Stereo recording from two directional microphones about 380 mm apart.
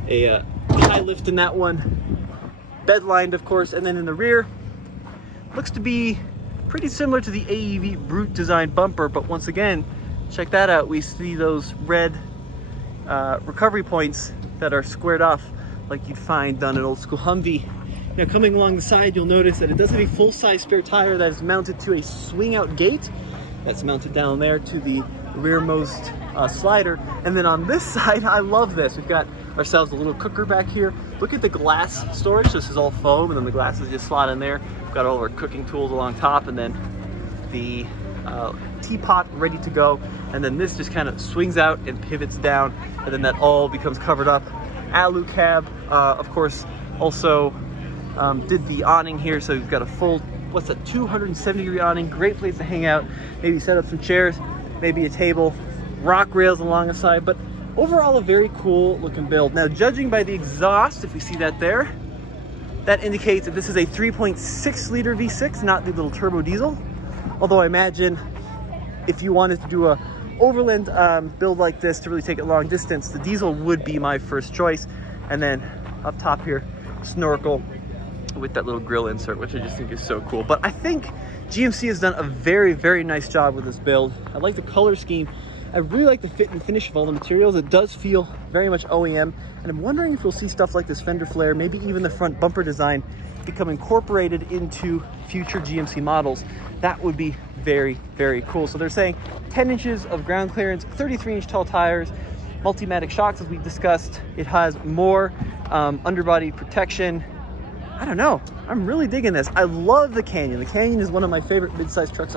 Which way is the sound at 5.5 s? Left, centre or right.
Centre.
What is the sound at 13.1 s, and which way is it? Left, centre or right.
A man's voice, centre.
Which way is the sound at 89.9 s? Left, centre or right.
Centre.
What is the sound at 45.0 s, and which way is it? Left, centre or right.
Speech, centre.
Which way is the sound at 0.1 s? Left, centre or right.
Centre.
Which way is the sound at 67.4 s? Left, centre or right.
Centre.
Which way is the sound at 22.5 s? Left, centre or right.
Centre.